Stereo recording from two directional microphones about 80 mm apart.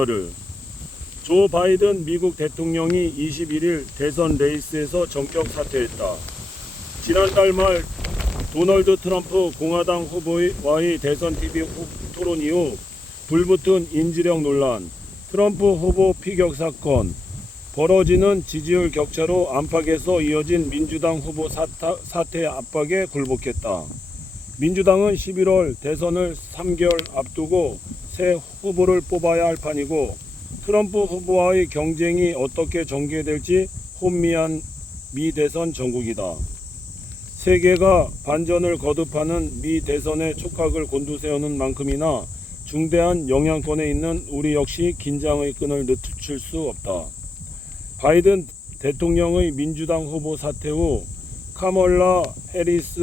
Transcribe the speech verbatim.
조 바이든 미국 대통령이 이십일일 대선 레이스에서 전격 사퇴했다. 지난달 말 도널드 트럼프 공화당 후보와의 대선 티비 토론 이후 불붙은 인지력 논란, 트럼프 후보 피격 사건, 벌어지는 지지율 격차로 안팎에서 이어진 민주당 후보 사타, 사퇴 압박에 굴복했다. 민주당은 십일월 대선을 삼 개월 앞두고 새 후보를 뽑아야 할 판이고 트럼프 후보와의 경쟁이 어떻게 전개될지 혼미한 미 대선 전국이다. 세계가 반전을 거듭하는 미 대선의 촉각을 곤두세우는 만큼이나 중대한 영향권에 있는 우리 역시 긴장의 끈을 늦출 수 없다. 바이든 대통령의 민주당 후보 사퇴 후 카멀라 해리스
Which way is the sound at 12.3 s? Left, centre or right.
Centre.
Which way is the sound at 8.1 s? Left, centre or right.
Centre.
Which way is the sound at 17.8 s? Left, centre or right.
Centre.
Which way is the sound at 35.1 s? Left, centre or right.
Right.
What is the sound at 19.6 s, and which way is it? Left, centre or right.
Cricket, right.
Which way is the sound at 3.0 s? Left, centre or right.
Right.